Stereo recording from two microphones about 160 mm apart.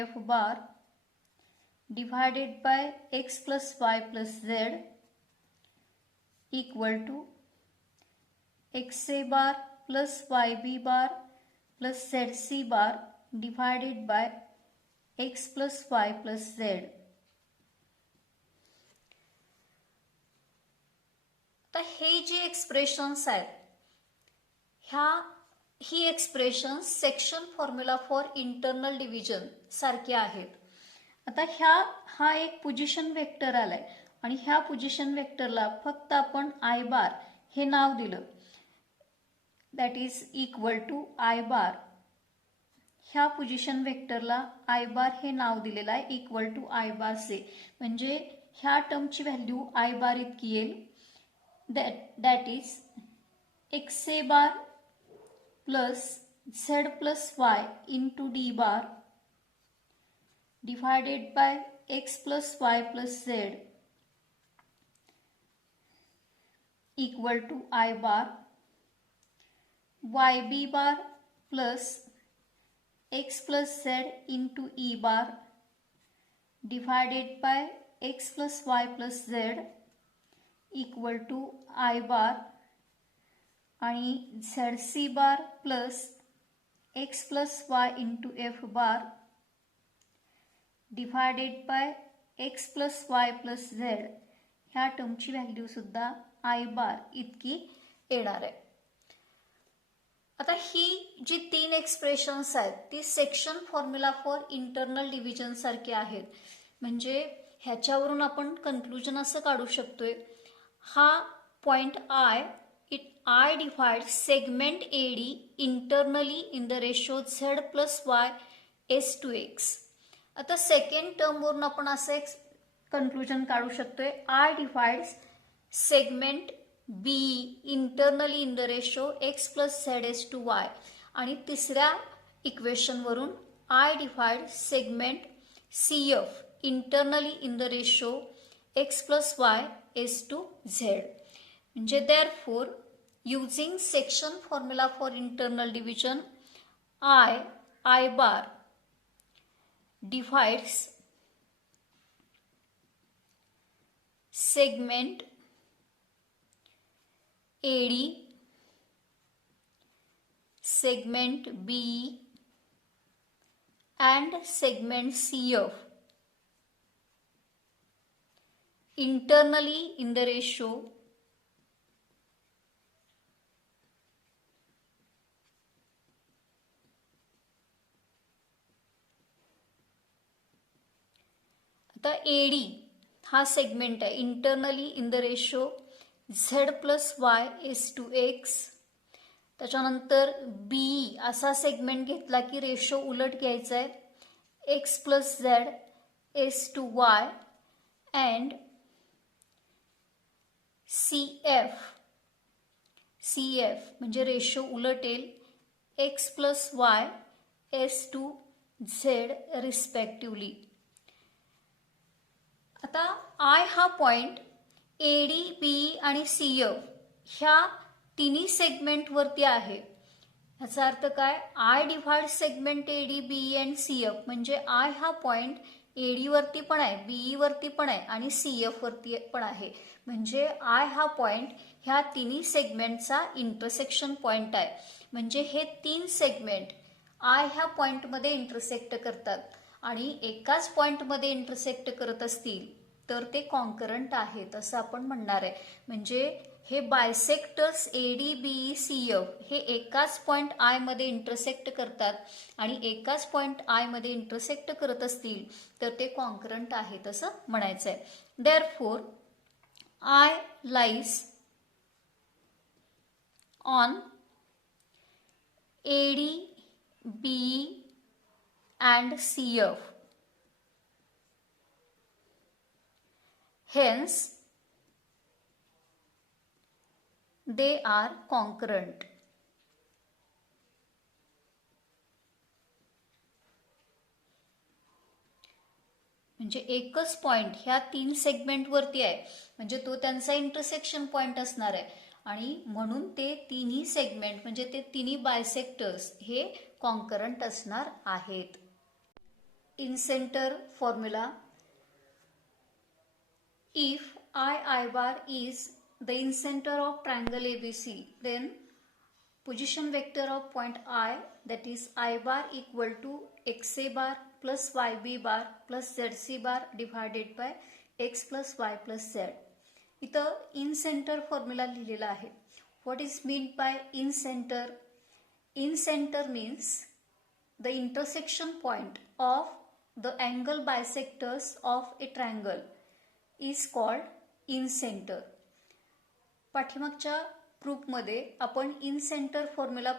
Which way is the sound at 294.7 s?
30° left (ahead or behind).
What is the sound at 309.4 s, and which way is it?
A woman's voice, 20° left (ahead or behind).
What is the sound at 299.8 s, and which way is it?
A woman's voice, 15° left (ahead or behind).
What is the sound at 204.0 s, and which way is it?
A woman's voice, 30° left (ahead or behind).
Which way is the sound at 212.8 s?
25° left (ahead or behind).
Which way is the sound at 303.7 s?
20° left (ahead or behind).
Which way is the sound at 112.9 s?
40° left (ahead or behind).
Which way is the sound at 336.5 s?
20° left (ahead or behind).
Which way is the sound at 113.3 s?
35° left (ahead or behind).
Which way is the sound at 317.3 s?
20° left (ahead or behind).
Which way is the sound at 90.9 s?
15° left (ahead or behind).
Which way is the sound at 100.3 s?
20° left (ahead or behind).